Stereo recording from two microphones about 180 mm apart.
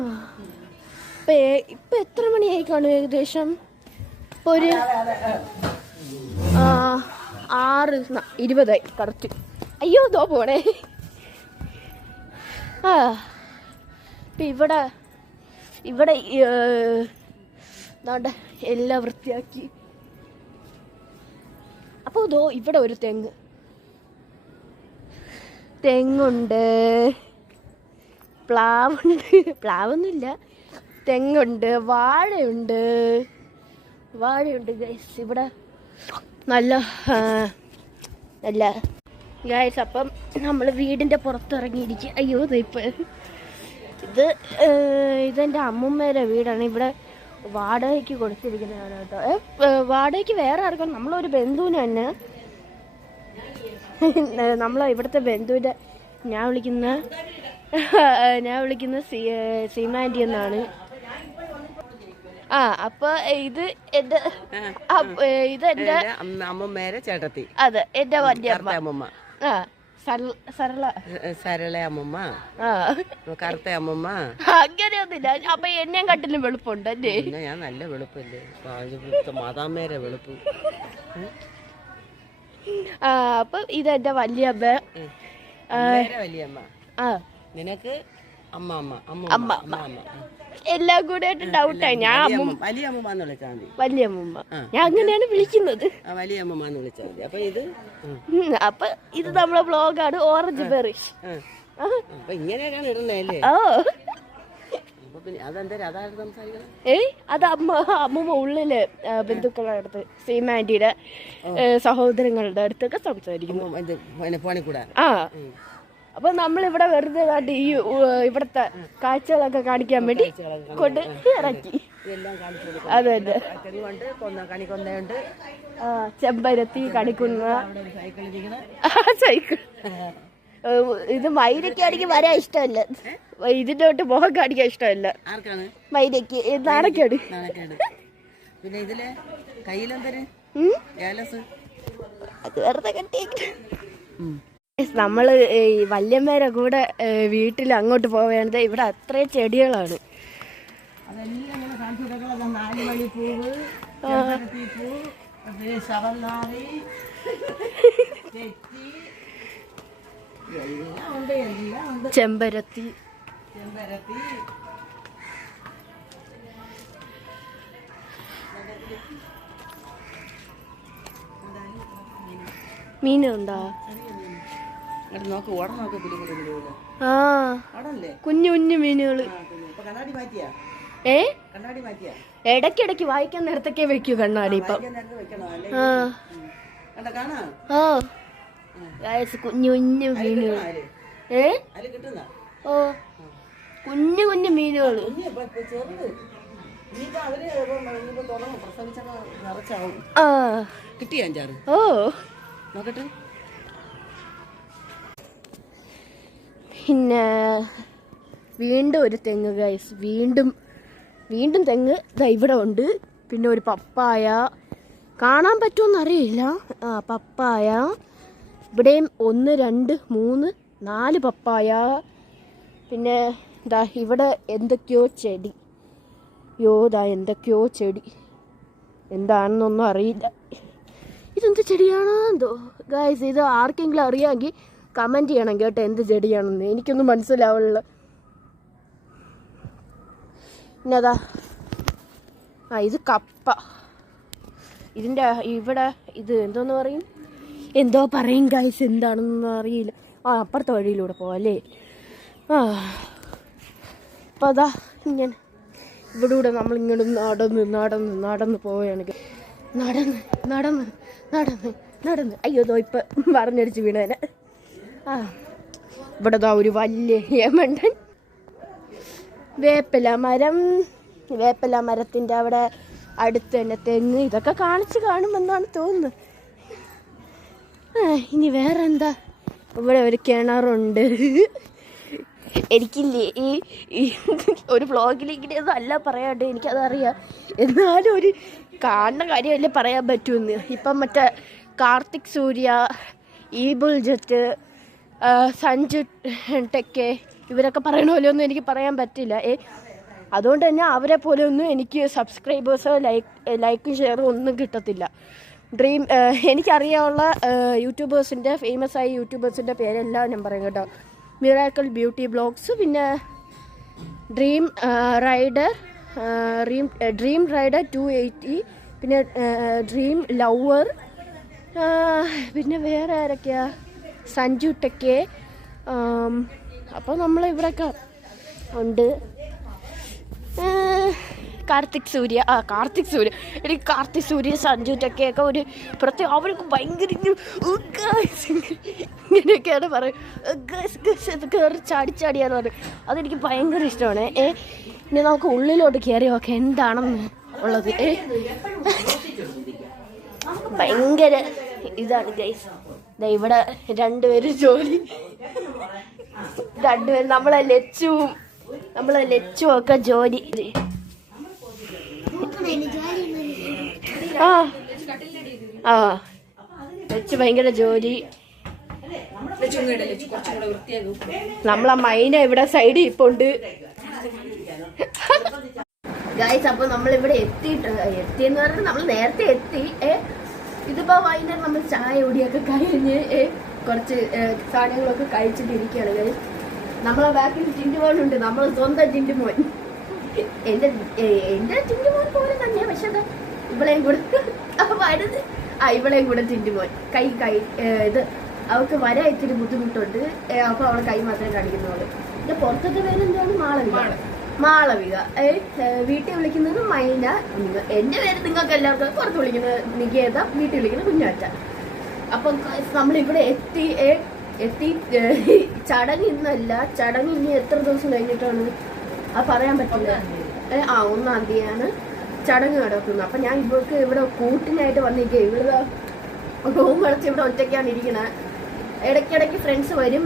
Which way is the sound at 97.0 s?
40° left (ahead or behind).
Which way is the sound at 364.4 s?
10° left (ahead or behind).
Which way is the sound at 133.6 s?
5° left (ahead or behind).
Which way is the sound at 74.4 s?
Centre (ahead or behind).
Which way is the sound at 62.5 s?
Centre (ahead or behind).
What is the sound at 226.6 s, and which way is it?
Speech, 10° left (ahead or behind).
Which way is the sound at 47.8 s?
10° left (ahead or behind).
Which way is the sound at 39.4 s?
5° left (ahead or behind).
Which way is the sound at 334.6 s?
10° left (ahead or behind).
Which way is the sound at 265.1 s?
10° left (ahead or behind).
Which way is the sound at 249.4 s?
10° left (ahead or behind).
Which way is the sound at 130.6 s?
15° left (ahead or behind).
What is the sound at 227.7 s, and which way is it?
Speech, 40° left (ahead or behind).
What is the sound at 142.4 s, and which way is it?
A woman's voice, 5° left (ahead or behind).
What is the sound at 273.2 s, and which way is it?
A woman's voice, centre (ahead or behind).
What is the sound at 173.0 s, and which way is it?
Music, 10° left (ahead or behind).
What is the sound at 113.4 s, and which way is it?
Speech, 45° left (ahead or behind).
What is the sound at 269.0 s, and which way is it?
A woman's voice, centre (ahead or behind).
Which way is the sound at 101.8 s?
Centre (ahead or behind).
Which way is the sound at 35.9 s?
5° right (ahead or behind).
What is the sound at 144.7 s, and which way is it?
Speech, 5° left (ahead or behind).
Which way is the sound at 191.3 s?
10° right (ahead or behind).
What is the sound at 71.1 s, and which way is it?
Speech, 20° left (ahead or behind).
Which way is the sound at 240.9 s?
10° left (ahead or behind).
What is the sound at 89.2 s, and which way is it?
A woman's voice, centre (ahead or behind).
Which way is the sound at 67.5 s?
Centre (ahead or behind).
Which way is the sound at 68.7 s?
15° left (ahead or behind).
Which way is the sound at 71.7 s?
20° left (ahead or behind).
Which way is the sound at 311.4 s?
10° left (ahead or behind).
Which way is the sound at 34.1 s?
25° right (ahead or behind).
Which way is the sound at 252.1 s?
5° left (ahead or behind).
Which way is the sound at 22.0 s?
20° right (ahead or behind).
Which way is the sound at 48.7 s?
5° left (ahead or behind).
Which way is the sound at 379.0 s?
5° left (ahead or behind).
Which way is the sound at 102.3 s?
35° left (ahead or behind).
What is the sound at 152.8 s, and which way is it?
Speech, 10° left (ahead or behind).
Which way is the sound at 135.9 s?
15° left (ahead or behind).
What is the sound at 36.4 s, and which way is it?
A woman's voice, 5° left (ahead or behind).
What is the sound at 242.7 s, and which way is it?
A woman's voice, 15° left (ahead or behind).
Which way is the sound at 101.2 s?
15° left (ahead or behind).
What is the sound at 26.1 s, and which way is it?
A woman's voice, centre (ahead or behind).